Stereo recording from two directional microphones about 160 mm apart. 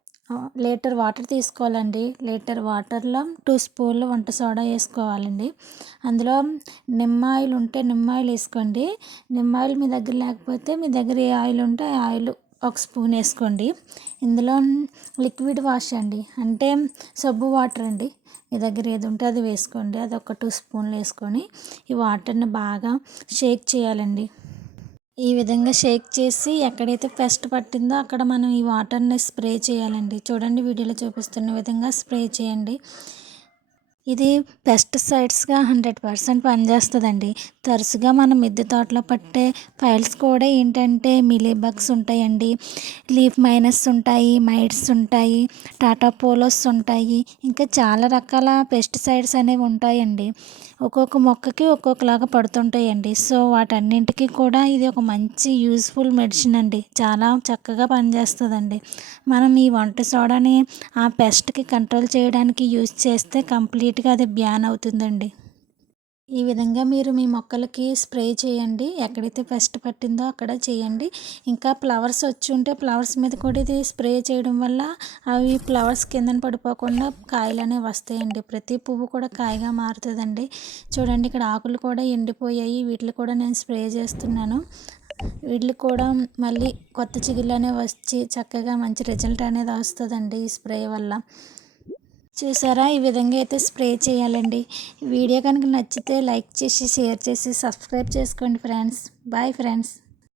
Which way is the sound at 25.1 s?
45° right (ahead or behind).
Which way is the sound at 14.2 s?
30° right (ahead or behind).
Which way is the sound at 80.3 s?
45° right (ahead or behind).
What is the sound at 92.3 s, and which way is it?
A woman's voice, 40° right (ahead or behind).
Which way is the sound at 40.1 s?
50° right (ahead or behind).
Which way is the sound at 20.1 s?
25° right (ahead or behind).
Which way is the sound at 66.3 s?
40° right (ahead or behind).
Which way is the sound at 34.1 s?
50° right (ahead or behind).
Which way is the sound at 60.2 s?
50° right (ahead or behind).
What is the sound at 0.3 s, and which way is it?
Speech, 20° right (ahead or behind).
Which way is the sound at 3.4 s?
45° right (ahead or behind).